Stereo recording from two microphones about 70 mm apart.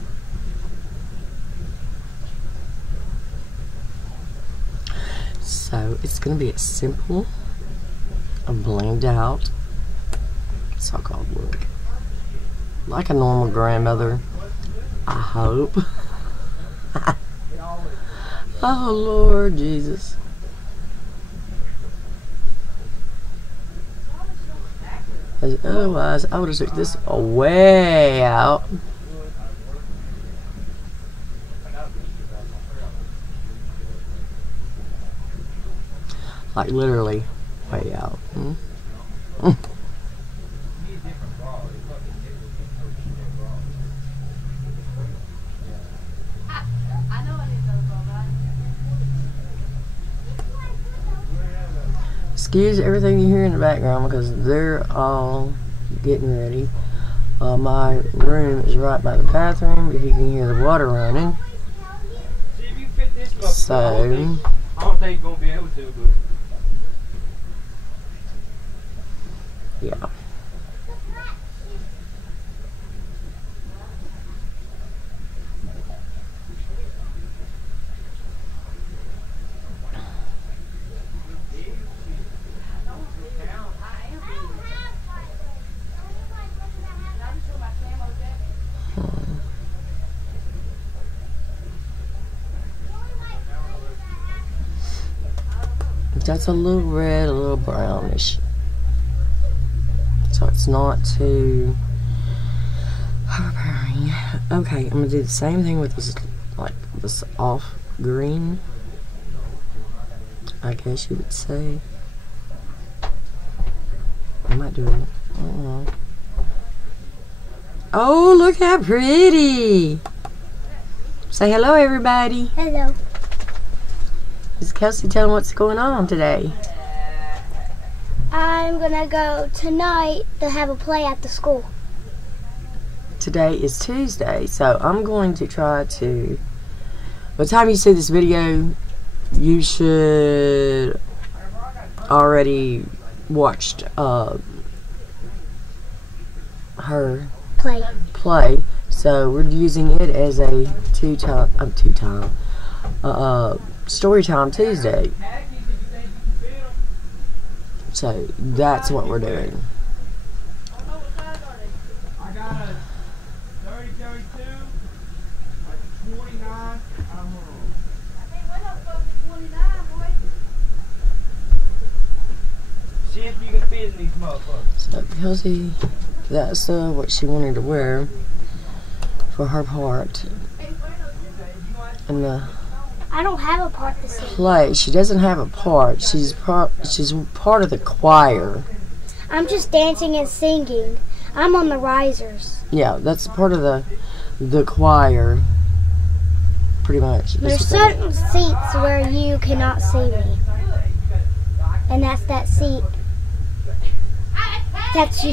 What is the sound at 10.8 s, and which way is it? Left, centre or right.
Speech, centre.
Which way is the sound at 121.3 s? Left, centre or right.
Centre.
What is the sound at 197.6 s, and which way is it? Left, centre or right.
A child's voice, centre.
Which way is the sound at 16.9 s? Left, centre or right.
Centre.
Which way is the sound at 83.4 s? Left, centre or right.
Centre.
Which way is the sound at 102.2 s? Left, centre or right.
Centre.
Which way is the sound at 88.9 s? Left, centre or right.
Centre.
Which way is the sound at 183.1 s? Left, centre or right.
Centre.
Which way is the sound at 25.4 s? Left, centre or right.
Centre.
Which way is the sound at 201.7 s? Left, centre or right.
Centre.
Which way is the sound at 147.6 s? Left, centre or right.
Centre.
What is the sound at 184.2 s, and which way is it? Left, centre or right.
Speech, centre.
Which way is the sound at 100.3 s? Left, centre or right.
Centre.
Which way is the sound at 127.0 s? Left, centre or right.
Centre.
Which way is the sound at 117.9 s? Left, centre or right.
Centre.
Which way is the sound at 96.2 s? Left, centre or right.
Centre.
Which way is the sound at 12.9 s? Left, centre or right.
Centre.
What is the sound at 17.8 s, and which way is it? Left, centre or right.
Speech, centre.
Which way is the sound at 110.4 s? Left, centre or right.
Centre.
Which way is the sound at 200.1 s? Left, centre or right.
Centre.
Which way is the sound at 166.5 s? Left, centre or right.
Centre.